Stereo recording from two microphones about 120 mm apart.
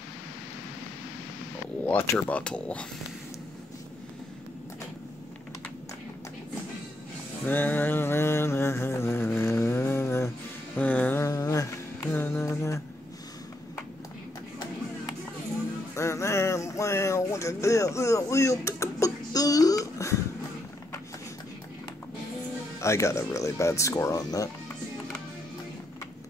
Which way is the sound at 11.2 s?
30° left (ahead or behind).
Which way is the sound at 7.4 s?
15° left (ahead or behind).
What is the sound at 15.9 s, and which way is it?
Music, 25° left (ahead or behind).